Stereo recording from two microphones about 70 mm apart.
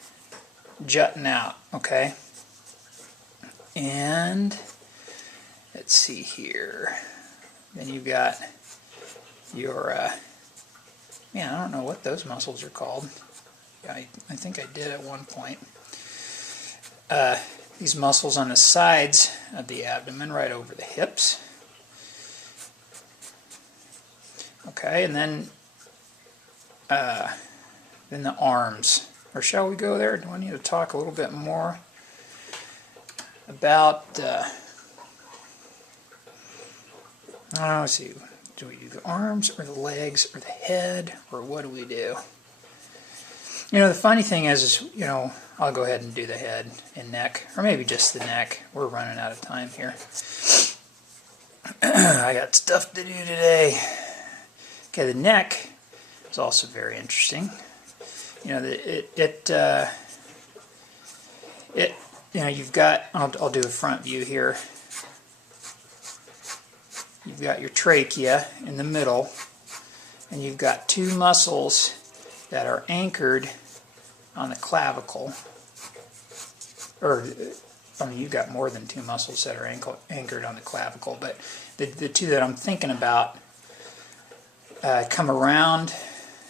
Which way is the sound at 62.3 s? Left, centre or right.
Left.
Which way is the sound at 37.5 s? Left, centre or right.
Left.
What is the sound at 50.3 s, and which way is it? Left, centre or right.
Sniff, left.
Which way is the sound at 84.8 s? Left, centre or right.
Left.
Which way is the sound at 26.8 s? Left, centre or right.
Left.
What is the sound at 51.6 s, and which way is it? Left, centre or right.
Speech, left.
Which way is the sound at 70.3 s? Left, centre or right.
Left.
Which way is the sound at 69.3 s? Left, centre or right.
Centre.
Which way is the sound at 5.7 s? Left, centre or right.
Left.